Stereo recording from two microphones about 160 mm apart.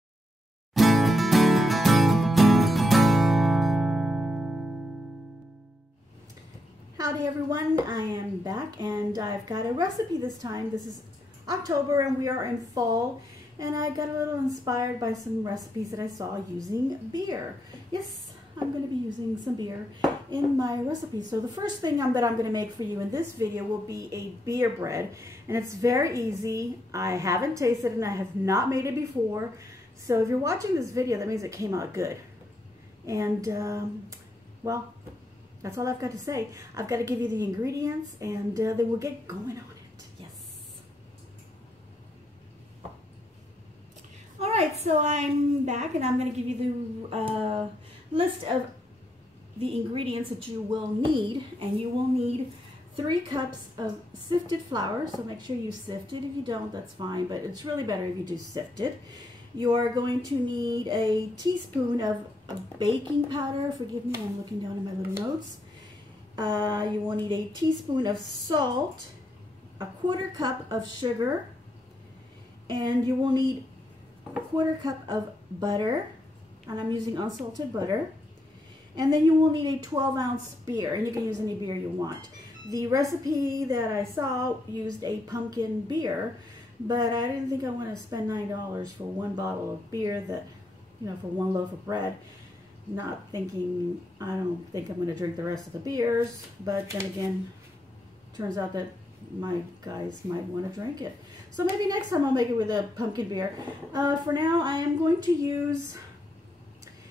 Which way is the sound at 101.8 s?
25° right (ahead or behind).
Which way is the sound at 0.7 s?
Centre (ahead or behind).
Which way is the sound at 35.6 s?
20° right (ahead or behind).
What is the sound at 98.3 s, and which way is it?
A woman's voice, 25° right (ahead or behind).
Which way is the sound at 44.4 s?
45° right (ahead or behind).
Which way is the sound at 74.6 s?
25° right (ahead or behind).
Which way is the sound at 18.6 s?
30° right (ahead or behind).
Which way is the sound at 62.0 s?
25° right (ahead or behind).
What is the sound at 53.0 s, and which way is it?
A woman's voice, 25° right (ahead or behind).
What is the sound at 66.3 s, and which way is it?
A woman's voice, 30° right (ahead or behind).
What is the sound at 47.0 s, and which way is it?
A woman's voice, 35° right (ahead or behind).